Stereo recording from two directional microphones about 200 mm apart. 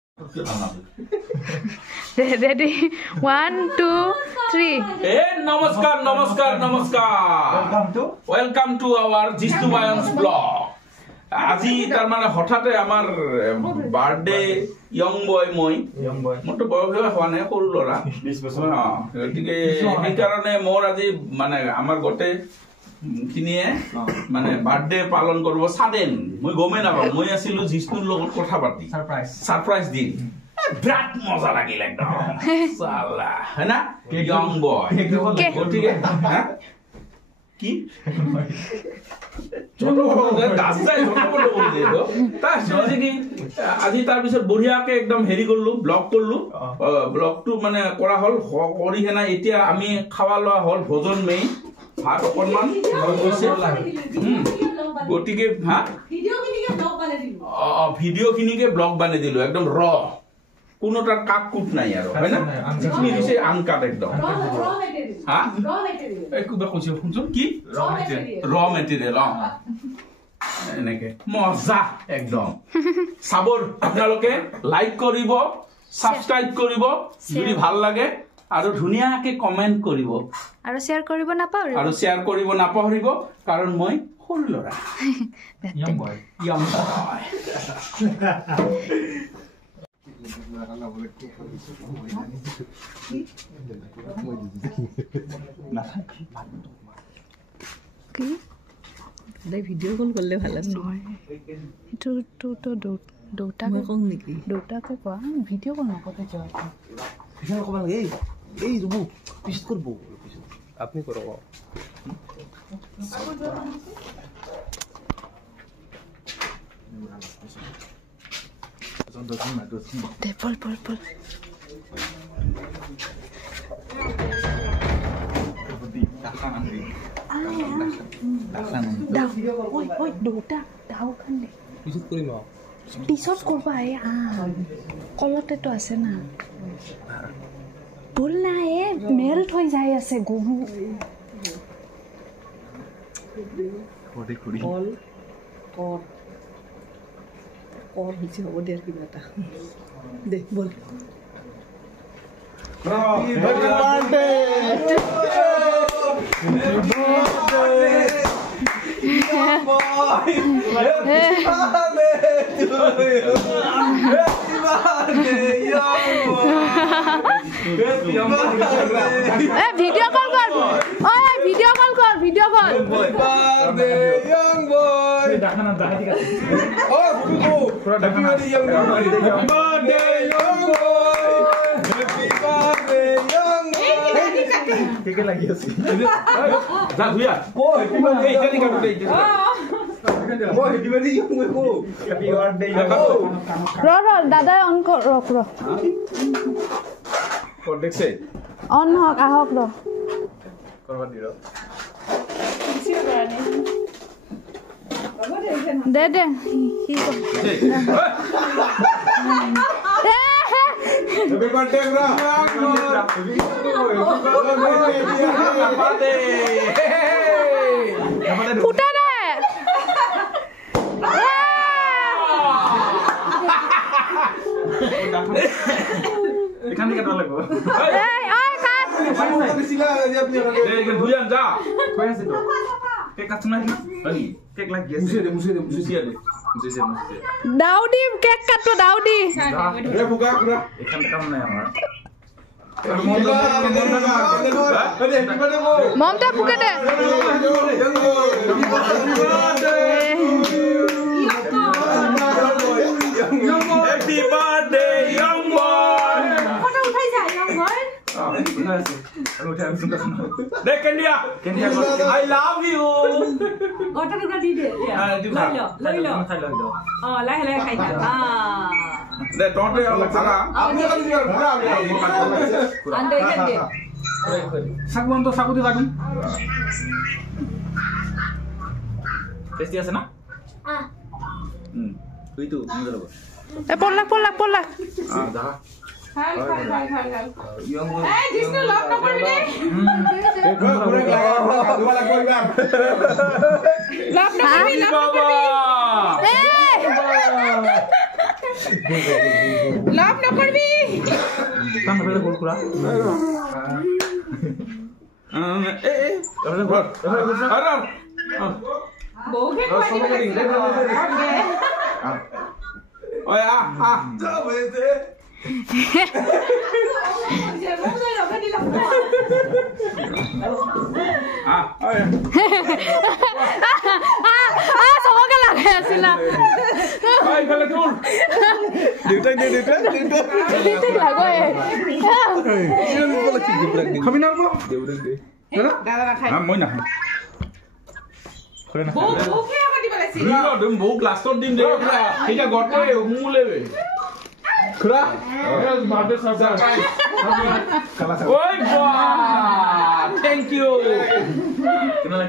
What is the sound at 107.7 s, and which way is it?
Speech, 15° right (ahead or behind).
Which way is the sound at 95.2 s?
20° left (ahead or behind).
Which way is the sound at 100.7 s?
5° right (ahead or behind).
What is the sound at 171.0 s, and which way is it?
A woman's voice, 20° left (ahead or behind).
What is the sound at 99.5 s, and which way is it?
Speech, 50° right (ahead or behind).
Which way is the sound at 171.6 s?
50° left (ahead or behind).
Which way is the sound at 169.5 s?
5° right (ahead or behind).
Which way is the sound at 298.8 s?
40° left (ahead or behind).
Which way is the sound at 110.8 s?
Centre (ahead or behind).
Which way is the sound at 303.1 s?
55° left (ahead or behind).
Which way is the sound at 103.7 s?
60° right (ahead or behind).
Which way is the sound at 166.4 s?
5° left (ahead or behind).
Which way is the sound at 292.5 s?
10° left (ahead or behind).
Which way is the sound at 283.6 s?
5° left (ahead or behind).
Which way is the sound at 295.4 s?
Centre (ahead or behind).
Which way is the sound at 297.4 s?
60° left (ahead or behind).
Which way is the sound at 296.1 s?
35° left (ahead or behind).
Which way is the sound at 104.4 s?
25° right (ahead or behind).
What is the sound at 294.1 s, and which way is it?
Speech, 45° left (ahead or behind).